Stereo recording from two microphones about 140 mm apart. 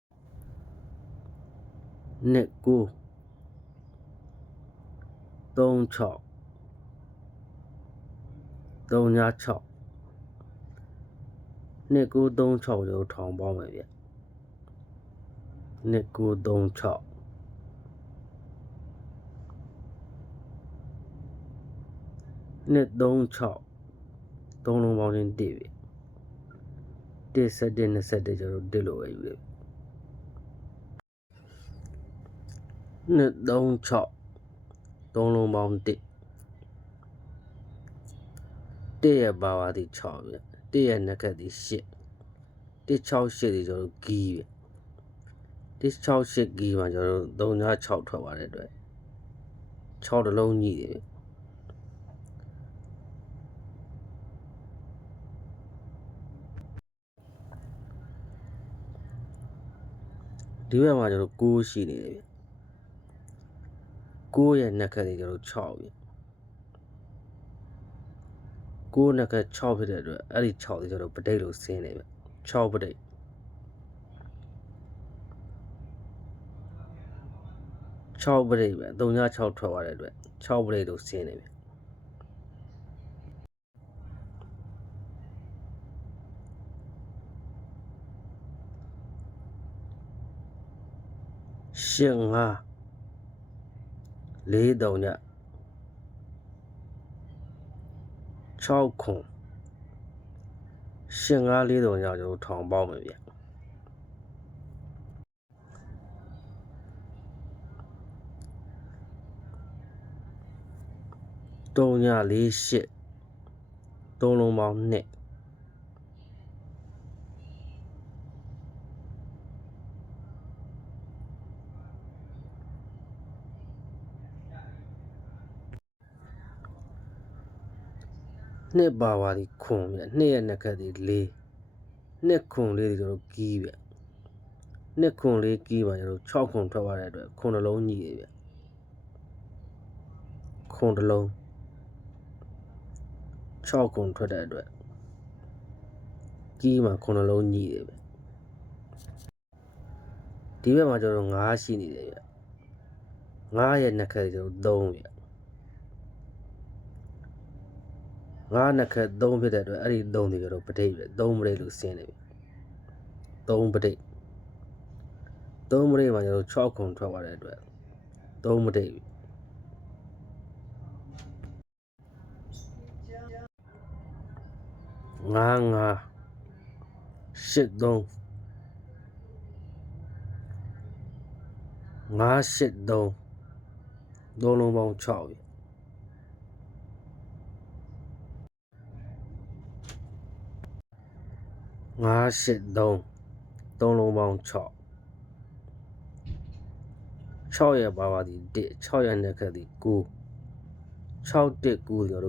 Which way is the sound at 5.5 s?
10° left (ahead or behind).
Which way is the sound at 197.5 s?
20° left (ahead or behind).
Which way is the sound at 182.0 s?
20° left (ahead or behind).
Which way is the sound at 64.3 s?
15° left (ahead or behind).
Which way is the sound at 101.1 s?
15° left (ahead or behind).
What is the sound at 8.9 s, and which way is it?
Speech, 15° left (ahead or behind).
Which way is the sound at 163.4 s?
25° left (ahead or behind).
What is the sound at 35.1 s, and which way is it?
Speech, 15° left (ahead or behind).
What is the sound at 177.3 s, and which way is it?
Speech, 20° left (ahead or behind).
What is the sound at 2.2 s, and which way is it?
Speech, 15° left (ahead or behind).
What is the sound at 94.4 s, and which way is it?
Speech, 15° left (ahead or behind).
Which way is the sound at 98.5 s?
15° left (ahead or behind).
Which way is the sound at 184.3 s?
20° left (ahead or behind).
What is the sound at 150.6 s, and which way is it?
Speech, 20° left (ahead or behind).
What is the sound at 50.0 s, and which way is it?
Speech, 20° left (ahead or behind).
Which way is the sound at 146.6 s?
20° left (ahead or behind).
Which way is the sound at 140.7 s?
20° left (ahead or behind).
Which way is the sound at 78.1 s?
15° left (ahead or behind).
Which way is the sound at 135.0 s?
20° left (ahead or behind).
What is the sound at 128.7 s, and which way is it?
Speech, 20° left (ahead or behind).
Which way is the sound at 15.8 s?
15° left (ahead or behind).